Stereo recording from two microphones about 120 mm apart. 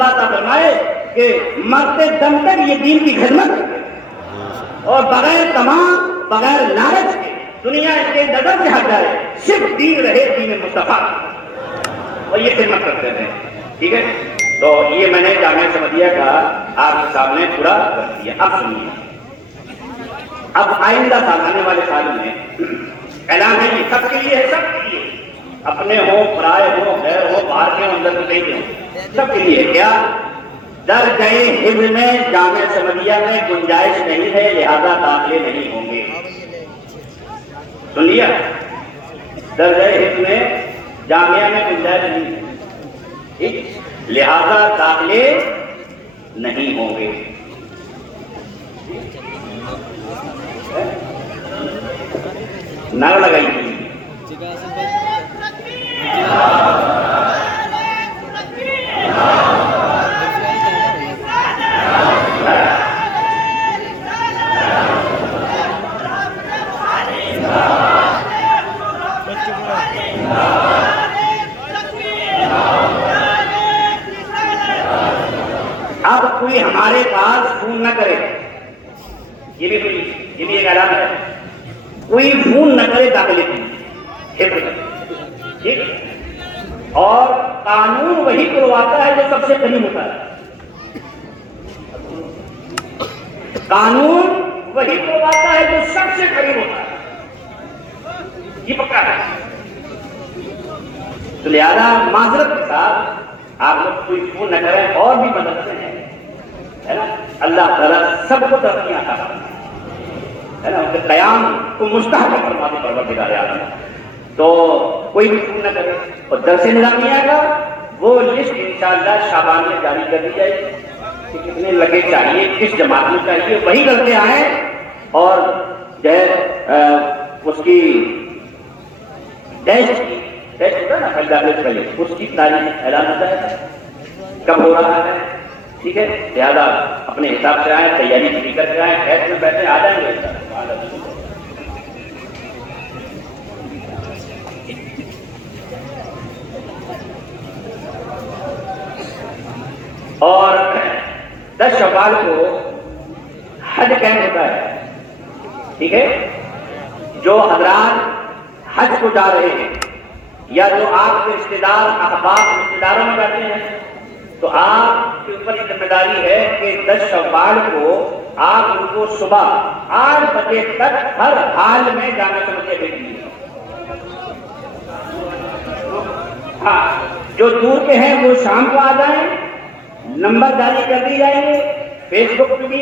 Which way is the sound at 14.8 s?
15° left (ahead or behind).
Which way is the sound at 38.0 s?
15° left (ahead or behind).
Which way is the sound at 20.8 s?
15° left (ahead or behind).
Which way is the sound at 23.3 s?
15° left (ahead or behind).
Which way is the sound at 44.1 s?
15° left (ahead or behind).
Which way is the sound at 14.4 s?
Centre (ahead or behind).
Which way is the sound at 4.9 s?
15° left (ahead or behind).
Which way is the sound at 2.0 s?
15° left (ahead or behind).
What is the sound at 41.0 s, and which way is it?
A man's voice, 15° left (ahead or behind).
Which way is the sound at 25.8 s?
15° left (ahead or behind).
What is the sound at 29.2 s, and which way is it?
A man's voice, 15° left (ahead or behind).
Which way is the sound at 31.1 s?
15° left (ahead or behind).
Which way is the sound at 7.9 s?
15° left (ahead or behind).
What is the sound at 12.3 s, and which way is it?
A man's voice, 15° left (ahead or behind).